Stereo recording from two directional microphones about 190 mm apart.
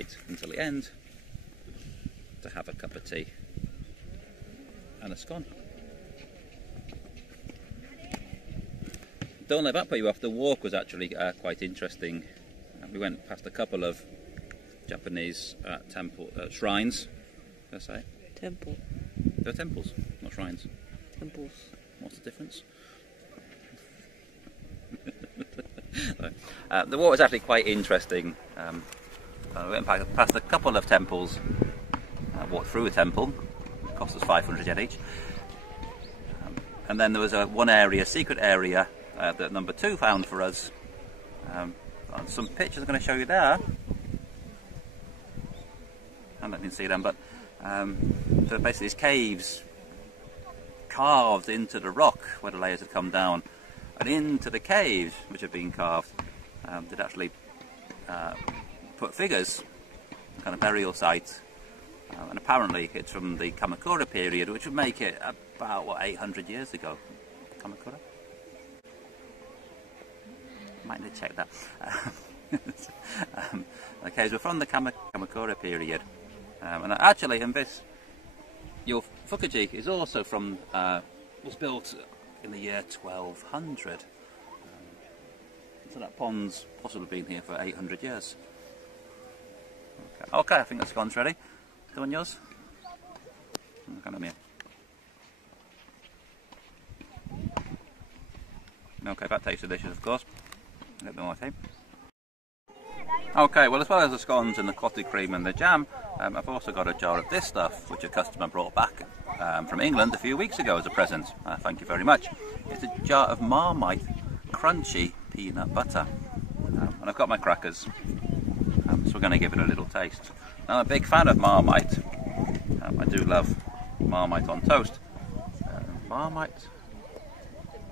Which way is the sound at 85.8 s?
15° right (ahead or behind).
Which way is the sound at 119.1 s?
10° right (ahead or behind).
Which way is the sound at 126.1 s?
5° right (ahead or behind).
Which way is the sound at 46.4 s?
10° right (ahead or behind).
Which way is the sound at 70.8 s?
15° right (ahead or behind).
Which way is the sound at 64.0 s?
15° right (ahead or behind).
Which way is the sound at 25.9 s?
Centre (ahead or behind).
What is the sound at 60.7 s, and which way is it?
Speech, 15° right (ahead or behind).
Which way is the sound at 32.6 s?
10° right (ahead or behind).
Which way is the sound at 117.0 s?
Centre (ahead or behind).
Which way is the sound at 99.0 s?
10° right (ahead or behind).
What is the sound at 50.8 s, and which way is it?
Speech, 15° right (ahead or behind).